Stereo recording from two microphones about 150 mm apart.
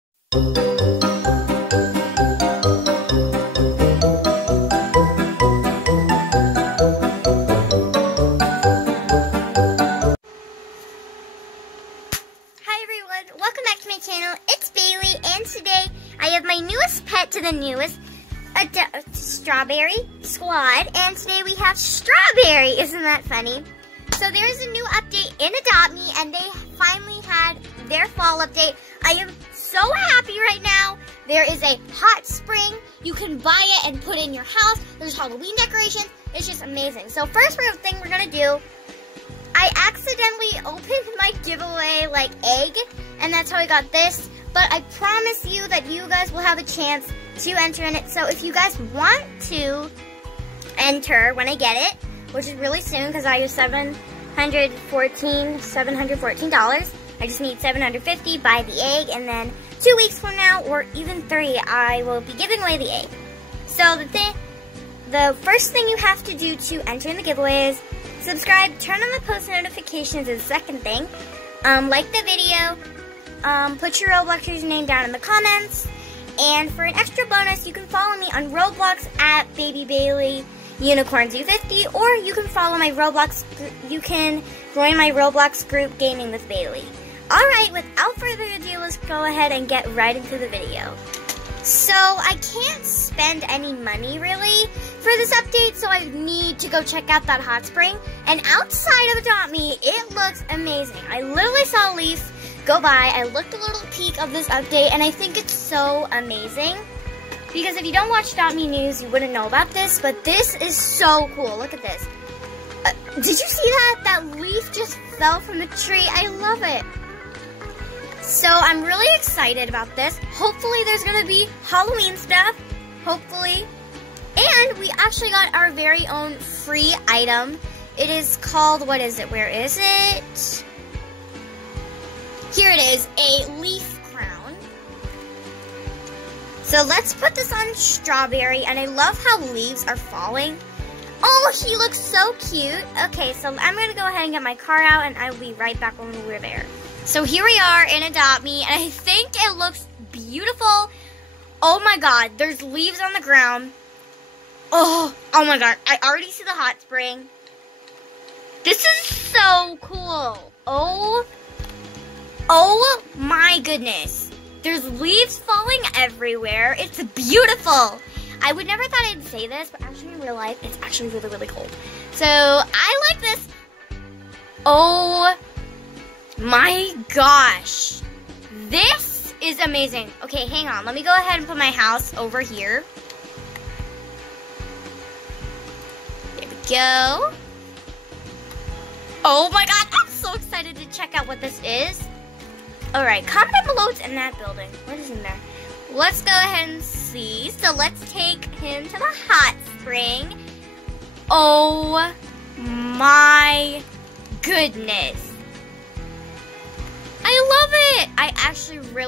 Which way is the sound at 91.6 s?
15° right (ahead or behind).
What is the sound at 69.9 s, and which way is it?
A child's voice, 10° right (ahead or behind).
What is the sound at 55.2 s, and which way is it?
Music, 20° right (ahead or behind).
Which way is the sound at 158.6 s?
5° right (ahead or behind).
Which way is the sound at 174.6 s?
10° right (ahead or behind).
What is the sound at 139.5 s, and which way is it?
A woman's voice, 20° right (ahead or behind).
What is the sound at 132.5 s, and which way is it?
Music, 25° right (ahead or behind).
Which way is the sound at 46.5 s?
20° right (ahead or behind).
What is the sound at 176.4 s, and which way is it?
A child's voice, 5° right (ahead or behind).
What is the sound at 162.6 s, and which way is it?
Music, 10° right (ahead or behind).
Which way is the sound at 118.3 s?
20° right (ahead or behind).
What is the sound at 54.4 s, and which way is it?
A woman's voice, 5° right (ahead or behind).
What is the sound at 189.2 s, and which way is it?
Speech, 5° right (ahead or behind).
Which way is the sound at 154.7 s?
10° right (ahead or behind).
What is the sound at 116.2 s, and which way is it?
Music, 20° right (ahead or behind).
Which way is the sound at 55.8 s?
20° right (ahead or behind).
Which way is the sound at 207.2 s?
10° right (ahead or behind).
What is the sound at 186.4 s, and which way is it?
Speech, 5° right (ahead or behind).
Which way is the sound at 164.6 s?
10° right (ahead or behind).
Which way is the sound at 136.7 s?
15° right (ahead or behind).